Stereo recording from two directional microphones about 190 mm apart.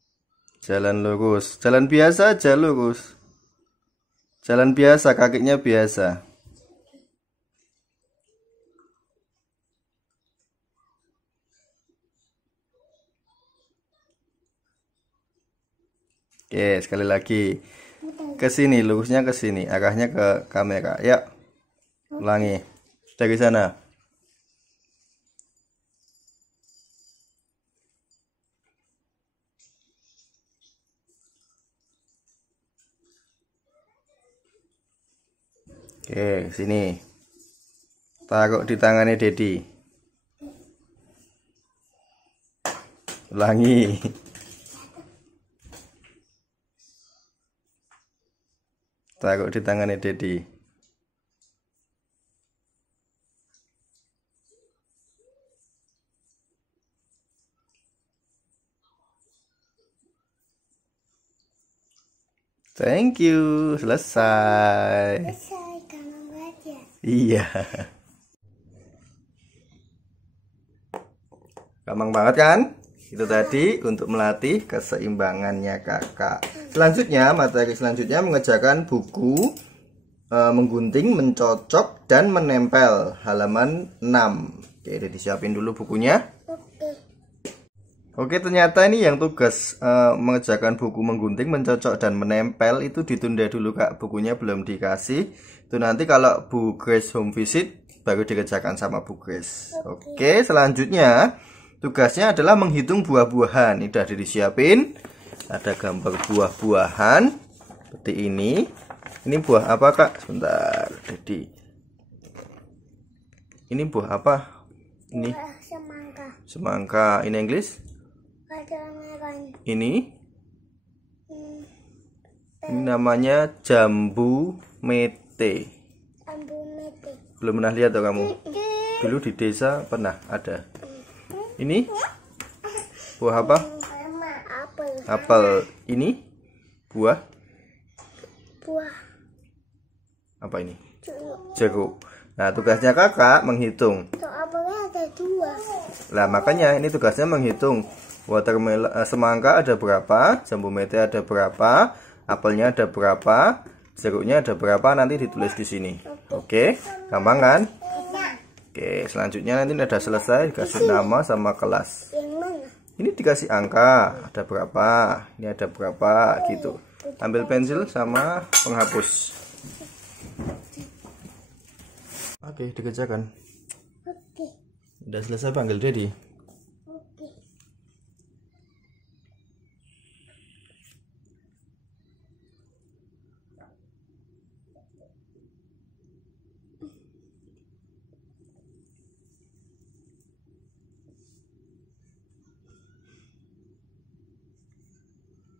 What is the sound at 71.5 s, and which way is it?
Speech, 5° left (ahead or behind).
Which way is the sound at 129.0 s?
10° left (ahead or behind).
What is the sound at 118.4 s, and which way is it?
Child singing, 15° left (ahead or behind).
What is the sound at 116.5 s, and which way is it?
Speech, centre (ahead or behind).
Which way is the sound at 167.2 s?
Centre (ahead or behind).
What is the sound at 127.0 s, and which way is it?
Speech, 10° left (ahead or behind).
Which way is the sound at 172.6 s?
20° right (ahead or behind).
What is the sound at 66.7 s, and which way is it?
A child's voice, centre (ahead or behind).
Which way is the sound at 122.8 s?
Centre (ahead or behind).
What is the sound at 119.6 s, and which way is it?
Speech, 5° right (ahead or behind).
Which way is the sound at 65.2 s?
Centre (ahead or behind).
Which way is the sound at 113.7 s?
Centre (ahead or behind).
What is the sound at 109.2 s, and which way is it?
Speech, centre (ahead or behind).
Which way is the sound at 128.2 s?
50° left (ahead or behind).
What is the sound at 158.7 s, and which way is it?
Speech, 10° left (ahead or behind).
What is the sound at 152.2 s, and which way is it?
Speech, 10° left (ahead or behind).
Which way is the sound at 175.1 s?
35° right (ahead or behind).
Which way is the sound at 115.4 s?
10° left (ahead or behind).